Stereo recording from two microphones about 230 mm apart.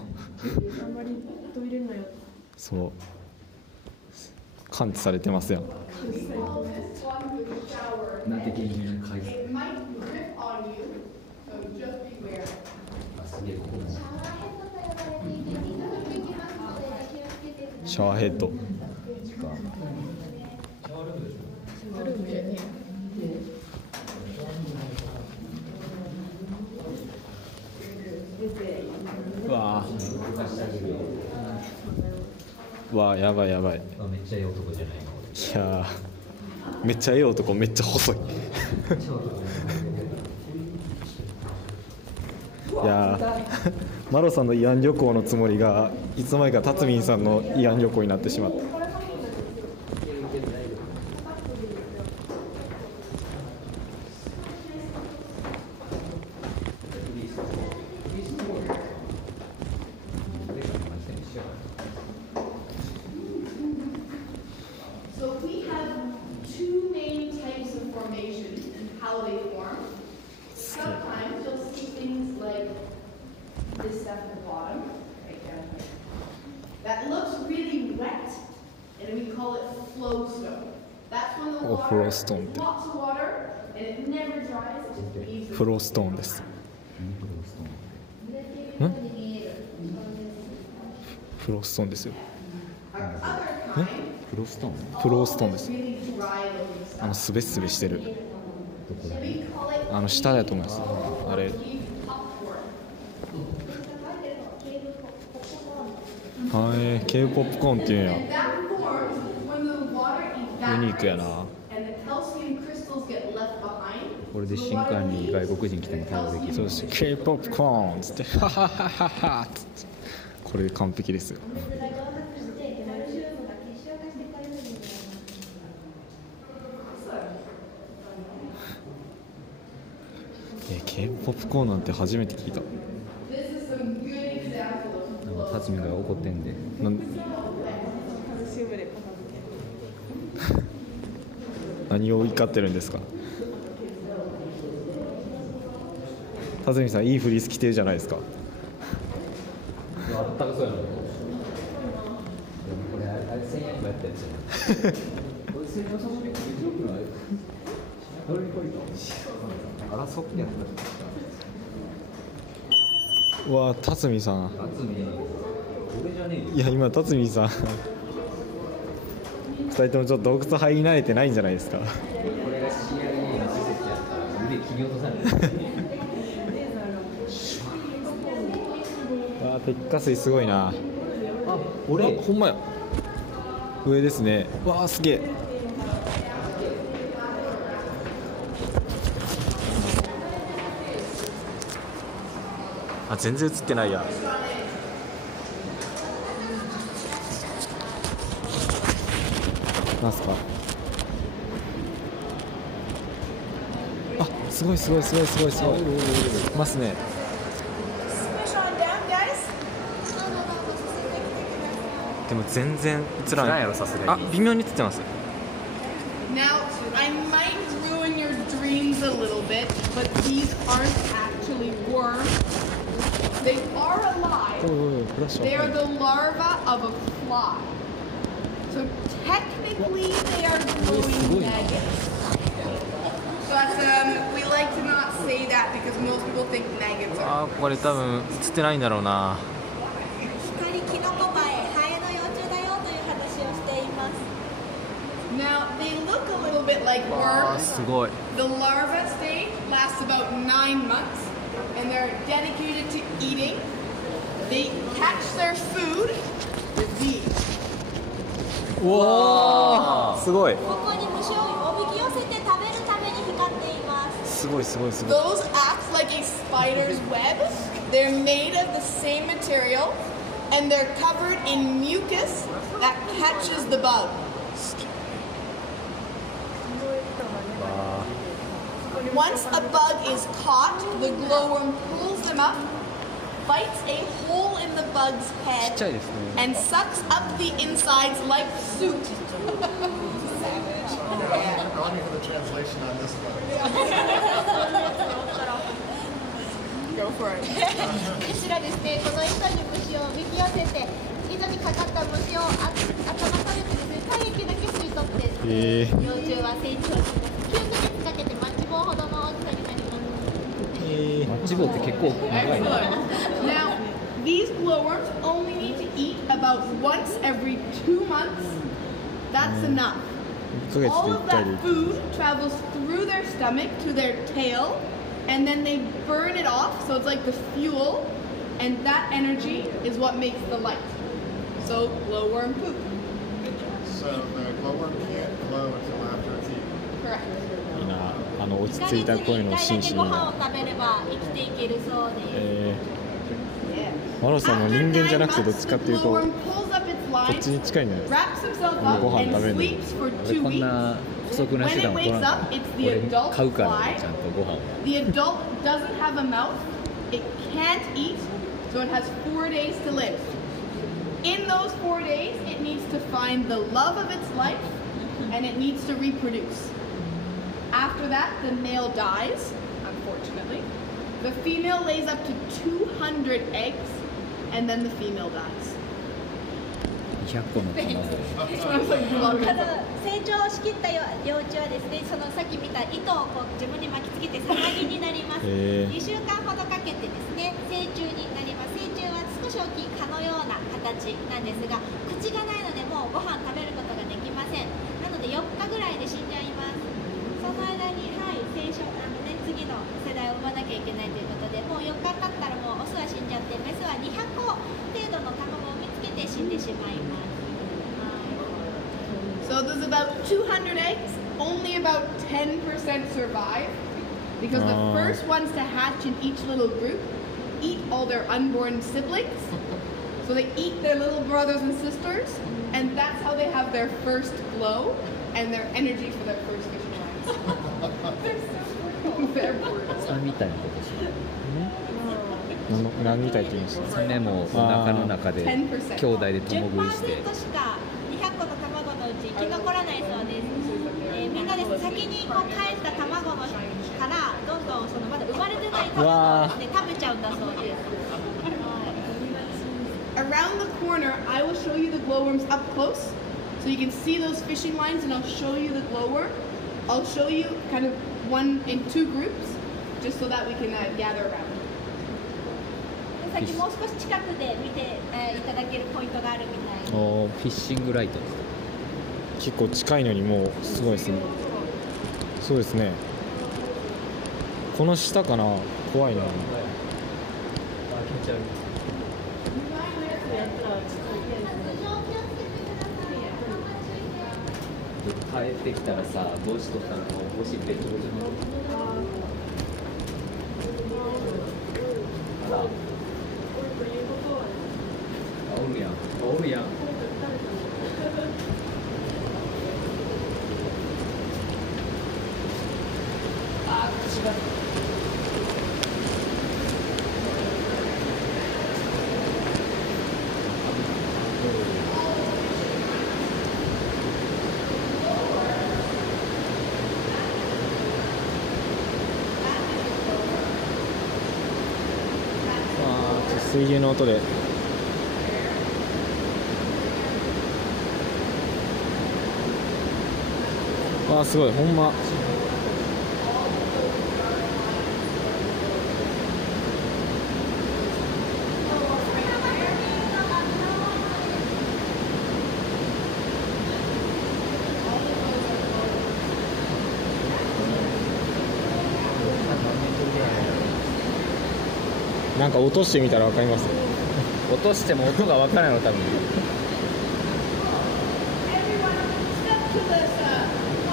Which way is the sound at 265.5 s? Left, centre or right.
Right.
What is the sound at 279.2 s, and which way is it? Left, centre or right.
A woman's voice, right.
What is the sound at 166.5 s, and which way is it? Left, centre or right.
A man's voice, left.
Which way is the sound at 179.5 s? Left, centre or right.
Left.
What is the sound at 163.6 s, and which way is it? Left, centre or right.
A man's voice, left.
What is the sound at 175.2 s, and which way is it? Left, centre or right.
A man's voice, left.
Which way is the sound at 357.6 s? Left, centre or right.
Left.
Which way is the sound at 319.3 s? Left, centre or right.
Left.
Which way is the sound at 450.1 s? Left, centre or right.
Left.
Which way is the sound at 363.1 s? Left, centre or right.
Left.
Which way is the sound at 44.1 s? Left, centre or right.
Left.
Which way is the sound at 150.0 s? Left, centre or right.
Left.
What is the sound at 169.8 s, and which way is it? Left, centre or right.
A man's voice, left.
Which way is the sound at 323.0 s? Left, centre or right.
Left.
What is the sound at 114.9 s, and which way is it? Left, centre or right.
A man's voice, left.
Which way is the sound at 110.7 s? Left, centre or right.
Left.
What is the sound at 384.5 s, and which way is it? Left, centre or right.
A woman's voice, left.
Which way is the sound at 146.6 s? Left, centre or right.
Left.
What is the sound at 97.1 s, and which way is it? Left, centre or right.
A man's voice, left.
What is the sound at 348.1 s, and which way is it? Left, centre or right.
Speech, left.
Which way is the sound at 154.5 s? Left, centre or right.
Left.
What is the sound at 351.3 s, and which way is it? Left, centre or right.
A woman's voice, left.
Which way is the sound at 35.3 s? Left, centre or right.
Left.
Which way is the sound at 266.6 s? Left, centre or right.
Right.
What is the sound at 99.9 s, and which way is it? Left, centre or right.
A man's voice, left.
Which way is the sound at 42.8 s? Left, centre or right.
Left.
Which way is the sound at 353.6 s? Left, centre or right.
Left.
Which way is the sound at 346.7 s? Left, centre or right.
Left.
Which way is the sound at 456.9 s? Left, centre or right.
Left.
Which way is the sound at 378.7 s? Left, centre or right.
Left.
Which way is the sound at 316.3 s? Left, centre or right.
Left.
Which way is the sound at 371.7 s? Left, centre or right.
Left.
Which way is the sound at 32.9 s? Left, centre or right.
Left.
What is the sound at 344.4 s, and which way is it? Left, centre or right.
Speech, left.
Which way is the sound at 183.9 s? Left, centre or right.
Left.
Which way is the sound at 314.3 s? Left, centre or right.
Left.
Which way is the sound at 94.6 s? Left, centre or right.
Left.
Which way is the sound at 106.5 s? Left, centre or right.
Left.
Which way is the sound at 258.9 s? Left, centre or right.
Left.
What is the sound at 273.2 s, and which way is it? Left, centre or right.
A woman's voice, right.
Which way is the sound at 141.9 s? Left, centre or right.
Left.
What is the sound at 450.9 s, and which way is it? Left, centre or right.
A woman's voice, left.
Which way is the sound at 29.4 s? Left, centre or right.
Left.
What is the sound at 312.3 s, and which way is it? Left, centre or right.
A woman's voice, left.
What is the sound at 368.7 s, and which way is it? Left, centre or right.
A woman's voice, left.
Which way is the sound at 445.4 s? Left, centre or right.
Left.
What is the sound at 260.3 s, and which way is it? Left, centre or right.
Speech, centre.